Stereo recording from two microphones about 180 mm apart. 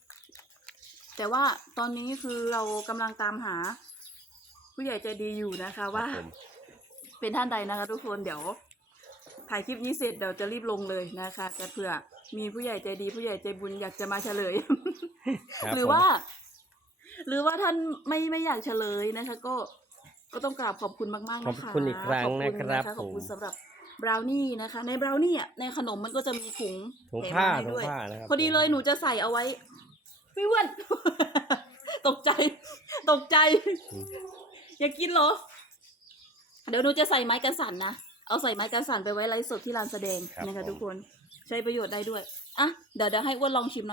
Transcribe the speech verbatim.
แต่ว่าตอนนี้คือเรากำลังตามหาผู้ใหญ่ใจดีอยู่นะคะว่าเป็นท่านใดนะคะทุกคนเดี๋ยวถ่ายคลิปนี้เสร็จเดี๋ยวจะรีบลงเลยนะคะแต่เผื่อมีผู้ใหญ่ใจดีผู้ใหญ่ใจบุญอยากจะมาเฉลย หรือว่าหรือว่าท่านไม่ไม่อยากเฉลยนะคะก็ก็ต้องกราบขอบคุณมากๆนะคะขอบคุณอีกครั้งนะครับขอบคุณสำหรับบราวนี่นะคะในบราวนี่อ่ะในขนมมันก็จะมีถุงถุงผ้าถุงผ้านะครับพอดีเลยหนูจะใส่เอาไว้พี่อ้วนตกใจตกใจอยากกินเหรอเดี๋ยวหนูจะใส่ไม้กระสันนะเอาใส่ไม้กระสันไปไว้ไลฟ์สดที่ลานแสดงนะคะทุกคนใช้ประโยชน์ได้ด้วยอ่ะเดี๋ยวเดี๋ยวให้อ้วนลองชิมหน่อย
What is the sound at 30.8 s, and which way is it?
Speech, 25° left (ahead or behind).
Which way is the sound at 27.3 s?
Centre (ahead or behind).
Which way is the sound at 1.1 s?
20° left (ahead or behind).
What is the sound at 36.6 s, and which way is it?
Speech, 30° left (ahead or behind).